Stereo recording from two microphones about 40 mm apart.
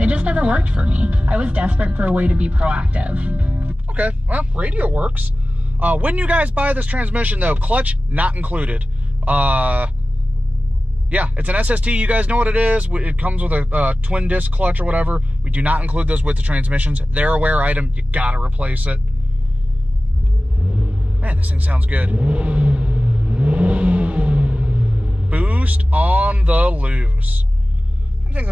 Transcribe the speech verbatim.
It just never worked for me. I was desperate for a way to be proactive. Okay, well, radio works. Uh, when you guys buy this transmission though, clutch not included. Uh, yeah, it's an S S T, you guys know what it is. It comes with a uh, twin disc clutch or whatever. We do not include those with the transmissions. They're a wear item, you gotta replace it. Man, this thing sounds good. Boost on the loose.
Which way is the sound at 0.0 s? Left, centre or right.
Right.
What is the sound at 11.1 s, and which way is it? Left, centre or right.
Speech, right.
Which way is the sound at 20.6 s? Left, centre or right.
Right.